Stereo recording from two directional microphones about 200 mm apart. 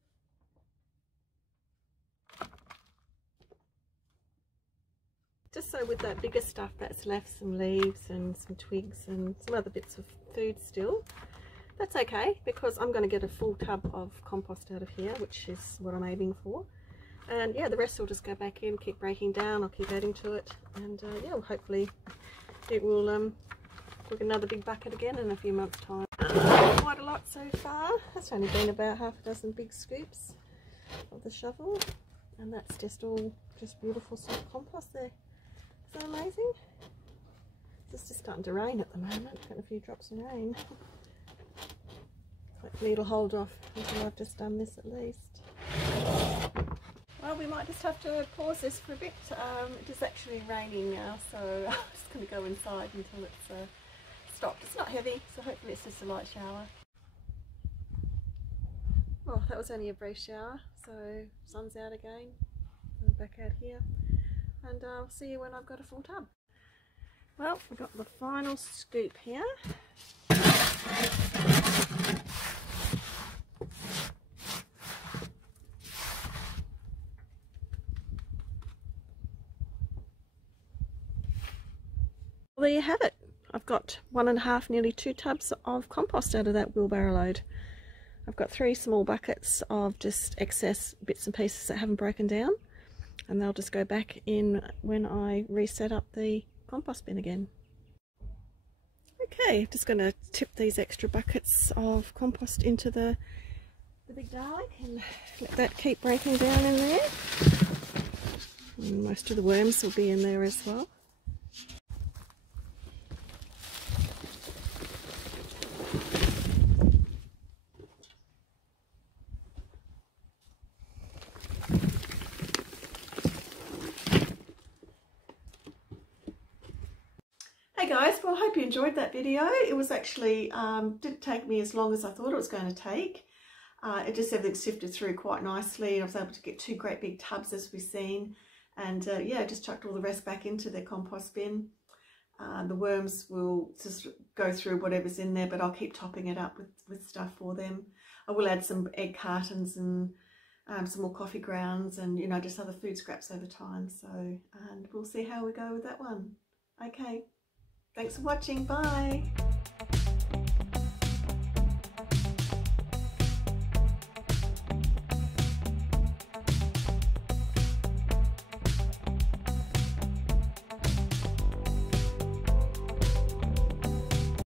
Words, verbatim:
Just so with that bigger stuff that's left, some leaves and some twigs and some other bits of food still, that's okay, because I'm going to get a full tub of compost out of here, which is what I'm aiming for. And yeah, the rest will just go back in, keep breaking down, I'll keep adding to it, and uh, yeah, well, hopefully it will um, look another big bucket again in a few months' time. Uh, quite a lot so far. That's only been about half a dozen big scoops of the shovel, and that's just all just beautiful soft compost there. Isn't that amazing? It's just starting to rain at the moment, got a few drops of rain. Hopefully it'll hold off until I've just done this at least. Well, we might just have to pause this for a bit. Um, it is actually raining now, so I'm just going to go inside until it's uh, stopped. It's not heavy, so hopefully it's just a light shower. Well, that was only a brief shower, so sun's out again. I'm back out here, and I'll see you when I've got a full tub. Well, we've got the final scoop here. Well, there you have it. I've got one and a half, nearly two tubs of compost out of that wheelbarrow load. I've got three small buckets of just excess bits and pieces that haven't broken down, and they'll just go back in when I reset up the compost bin again. Okay, just going to tip these extra buckets of compost into the, the big darling and let that keep breaking down in there. And most of the worms will be in there as well. Hey guys, well I hope you enjoyed that video. It was actually, um, didn't take me as long as I thought it was going to take. Uh, it just everything sifted through quite nicely. I was able to get two great big tubs as we've seen, and uh, yeah, just chucked all the rest back into the compost bin. Uh, the worms will just go through whatever's in there, but I'll keep topping it up with, with stuff for them. I will add some egg cartons and um, some more coffee grounds and, you know, just other food scraps over time. So, and we'll see how we go with that one. Okay. Thanks for watching. Bye.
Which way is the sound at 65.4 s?
Centre (ahead or behind).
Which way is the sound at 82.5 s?
Centre (ahead or behind).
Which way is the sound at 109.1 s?
50° right (ahead or behind).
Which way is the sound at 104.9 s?
50° right (ahead or behind).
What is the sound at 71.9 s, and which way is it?
Rub, centre (ahead or behind).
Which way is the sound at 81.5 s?
50° left (ahead or behind).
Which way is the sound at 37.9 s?
15° left (ahead or behind).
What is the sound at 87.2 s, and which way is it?
Speech, centre (ahead or behind).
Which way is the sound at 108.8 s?
40° right (ahead or behind).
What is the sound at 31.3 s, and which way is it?
Speech, 15° left (ahead or behind).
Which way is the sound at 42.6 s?
15° left (ahead or behind).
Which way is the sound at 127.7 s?
5° left (ahead or behind).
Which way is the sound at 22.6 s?
5° left (ahead or behind).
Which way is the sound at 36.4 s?
15° left (ahead or behind).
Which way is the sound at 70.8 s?
Centre (ahead or behind).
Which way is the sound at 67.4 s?
10° left (ahead or behind).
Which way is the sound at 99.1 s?
40° right (ahead or behind).